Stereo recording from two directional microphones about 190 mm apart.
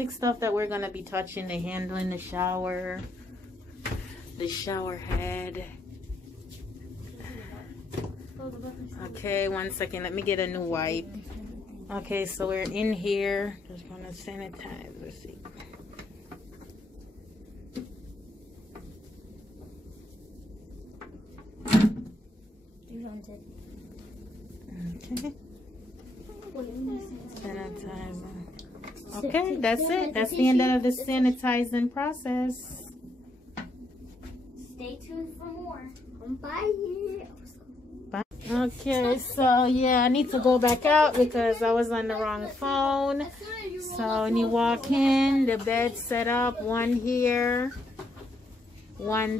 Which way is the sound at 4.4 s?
20° left (ahead or behind).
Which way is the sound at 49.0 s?
10° left (ahead or behind).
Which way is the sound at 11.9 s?
10° right (ahead or behind).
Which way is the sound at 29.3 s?
5° left (ahead or behind).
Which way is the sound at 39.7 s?
40° left (ahead or behind).